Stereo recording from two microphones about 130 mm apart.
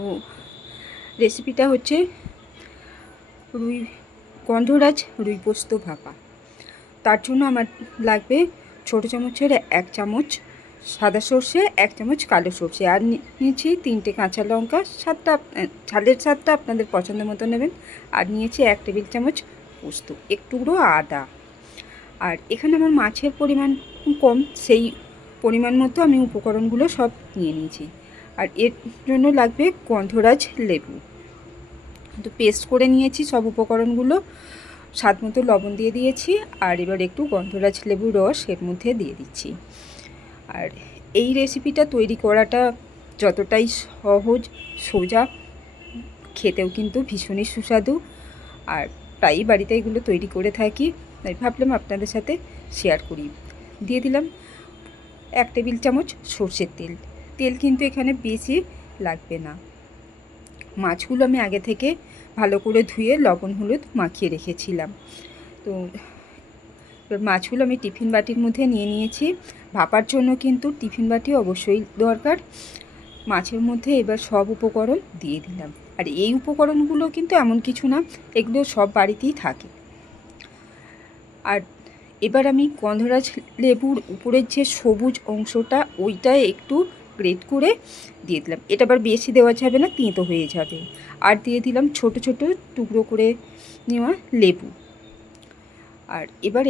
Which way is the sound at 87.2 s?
15° left (ahead or behind).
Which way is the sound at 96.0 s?
15° left (ahead or behind).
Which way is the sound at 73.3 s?
15° left (ahead or behind).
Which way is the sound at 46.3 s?
10° left (ahead or behind).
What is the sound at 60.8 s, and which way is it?
A woman's voice, 25° left (ahead or behind).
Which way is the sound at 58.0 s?
15° left (ahead or behind).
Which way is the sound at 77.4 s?
10° left (ahead or behind).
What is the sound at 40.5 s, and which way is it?
Speech, 20° left (ahead or behind).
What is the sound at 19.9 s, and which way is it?
Speech, 15° left (ahead or behind).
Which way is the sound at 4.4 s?
15° left (ahead or behind).